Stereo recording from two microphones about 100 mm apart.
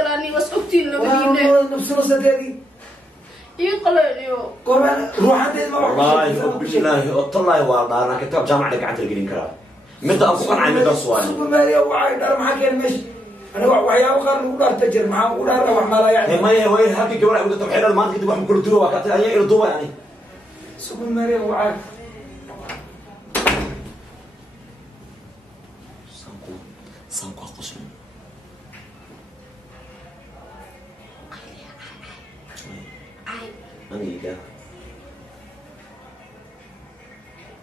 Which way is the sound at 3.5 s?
Centre (ahead or behind).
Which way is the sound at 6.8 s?
Centre (ahead or behind).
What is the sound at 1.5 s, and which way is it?
A man's voice, 15° left (ahead or behind).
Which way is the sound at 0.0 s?
Centre (ahead or behind).